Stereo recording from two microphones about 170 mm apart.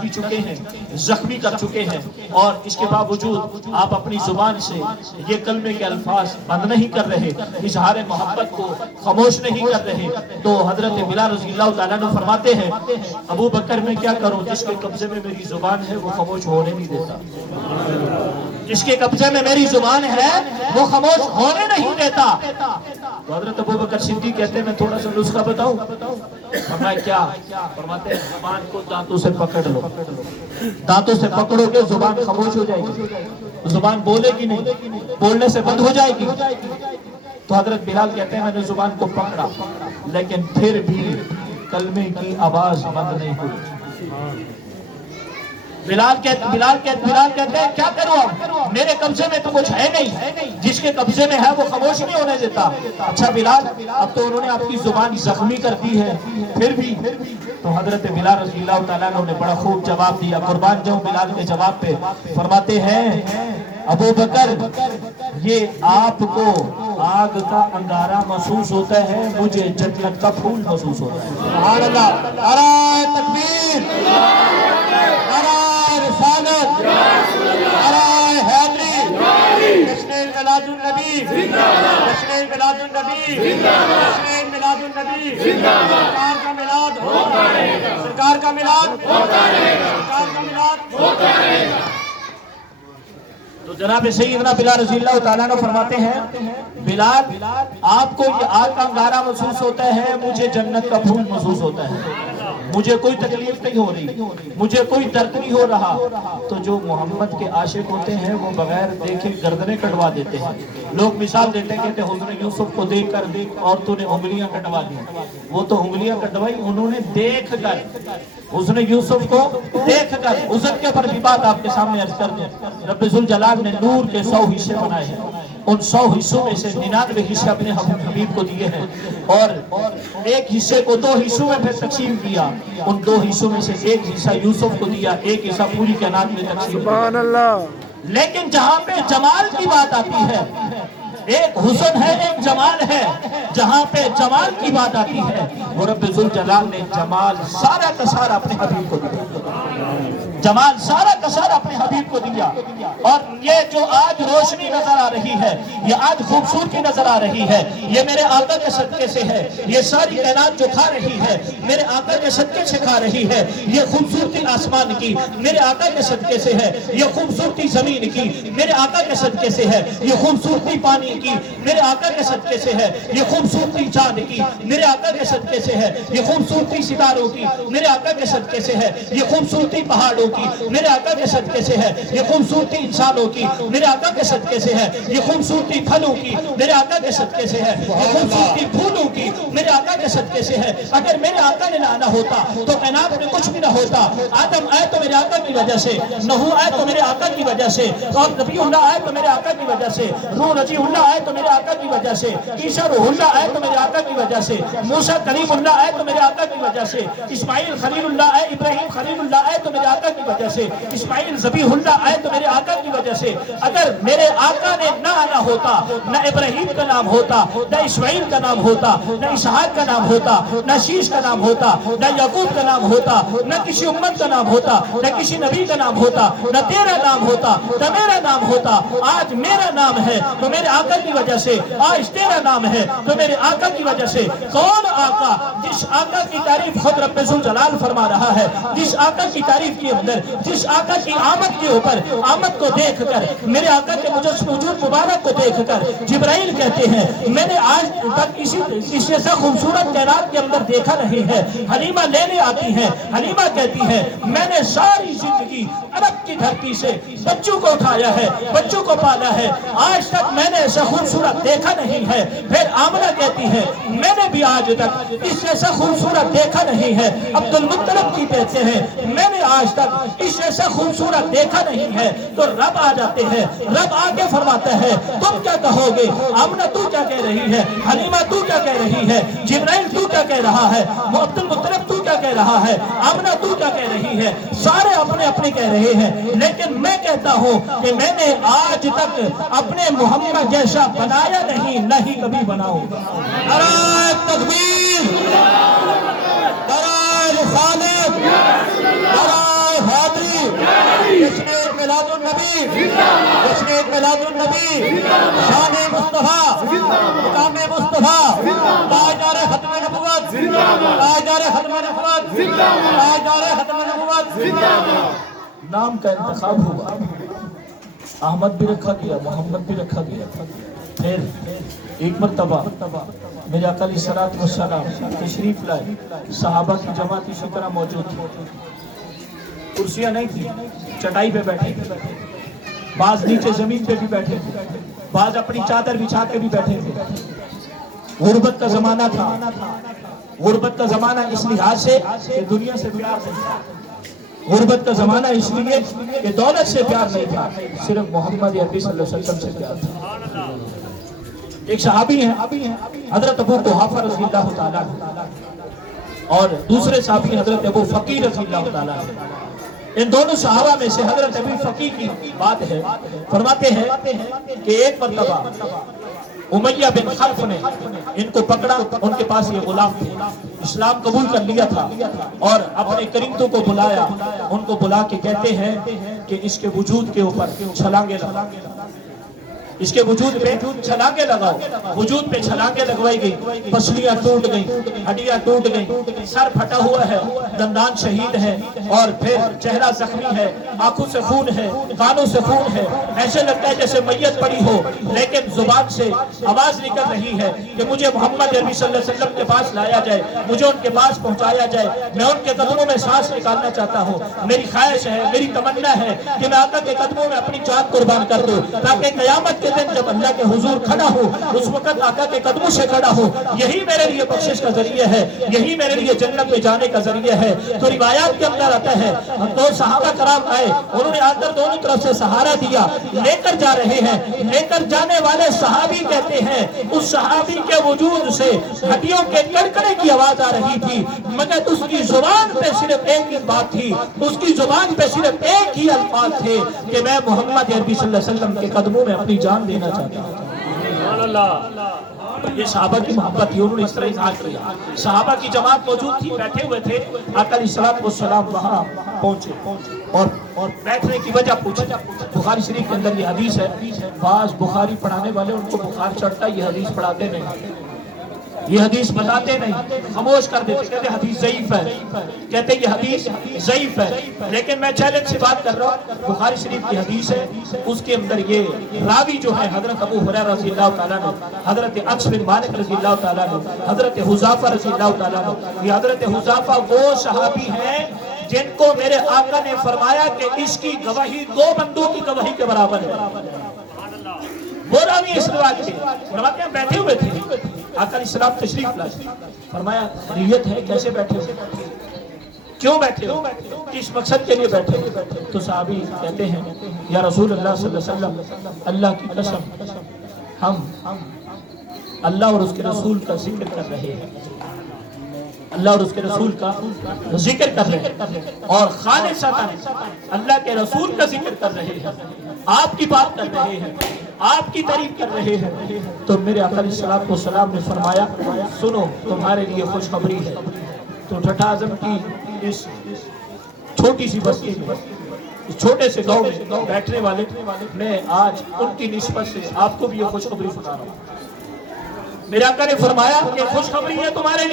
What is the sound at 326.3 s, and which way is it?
A man's voice, 35° right (ahead or behind).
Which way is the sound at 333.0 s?
35° right (ahead or behind).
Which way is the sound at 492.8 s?
35° right (ahead or behind).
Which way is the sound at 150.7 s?
25° right (ahead or behind).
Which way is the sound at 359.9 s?
35° right (ahead or behind).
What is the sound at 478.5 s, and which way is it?
A man's voice, 35° right (ahead or behind).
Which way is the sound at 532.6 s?
30° right (ahead or behind).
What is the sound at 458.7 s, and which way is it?
Speech, 30° right (ahead or behind).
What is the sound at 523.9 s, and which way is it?
A man's voice, 30° right (ahead or behind).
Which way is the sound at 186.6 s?
30° right (ahead or behind).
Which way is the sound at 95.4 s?
60° right (ahead or behind).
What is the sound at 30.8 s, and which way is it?
A man's voice, 30° right (ahead or behind).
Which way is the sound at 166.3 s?
35° right (ahead or behind).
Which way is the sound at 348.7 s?
30° right (ahead or behind).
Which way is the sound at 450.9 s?
30° right (ahead or behind).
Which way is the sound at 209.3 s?
30° right (ahead or behind).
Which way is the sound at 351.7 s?
35° right (ahead or behind).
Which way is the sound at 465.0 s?
35° right (ahead or behind).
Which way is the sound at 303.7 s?
30° right (ahead or behind).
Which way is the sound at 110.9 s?
30° right (ahead or behind).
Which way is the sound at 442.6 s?
30° right (ahead or behind).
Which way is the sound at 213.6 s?
30° right (ahead or behind).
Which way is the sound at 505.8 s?
30° right (ahead or behind).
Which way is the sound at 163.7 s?
30° right (ahead or behind).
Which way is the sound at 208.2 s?
30° right (ahead or behind).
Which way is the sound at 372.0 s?
35° right (ahead or behind).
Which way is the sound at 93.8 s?
35° right (ahead or behind).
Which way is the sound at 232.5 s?
30° right (ahead or behind).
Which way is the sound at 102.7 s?
30° right (ahead or behind).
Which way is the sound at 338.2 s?
35° right (ahead or behind).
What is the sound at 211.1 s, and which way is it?
A man's voice, 30° right (ahead or behind).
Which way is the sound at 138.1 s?
30° right (ahead or behind).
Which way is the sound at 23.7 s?
30° right (ahead or behind).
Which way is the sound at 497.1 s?
35° right (ahead or behind).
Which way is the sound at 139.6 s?
30° right (ahead or behind).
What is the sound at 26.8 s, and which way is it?
A man's voice, 30° right (ahead or behind).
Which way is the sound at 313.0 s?
30° right (ahead or behind).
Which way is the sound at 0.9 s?
30° right (ahead or behind).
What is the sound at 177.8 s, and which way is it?
Speech, 30° right (ahead or behind).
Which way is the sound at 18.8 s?
30° right (ahead or behind).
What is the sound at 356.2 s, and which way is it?
A woman's voice, 35° right (ahead or behind).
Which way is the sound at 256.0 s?
30° right (ahead or behind).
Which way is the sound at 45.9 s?
30° right (ahead or behind).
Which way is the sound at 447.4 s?
30° right (ahead or behind).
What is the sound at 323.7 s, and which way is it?
A man's voice, 35° right (ahead or behind).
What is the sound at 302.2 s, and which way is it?
Battle cry, 30° right (ahead or behind).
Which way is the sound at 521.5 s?
30° right (ahead or behind).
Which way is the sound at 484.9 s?
35° right (ahead or behind).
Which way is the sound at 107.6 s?
30° right (ahead or behind).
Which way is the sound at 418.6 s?
35° right (ahead or behind).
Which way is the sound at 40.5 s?
25° right (ahead or behind).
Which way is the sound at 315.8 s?
30° right (ahead or behind).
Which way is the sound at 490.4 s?
35° right (ahead or behind).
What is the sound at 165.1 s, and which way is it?
A man's voice, 55° right (ahead or behind).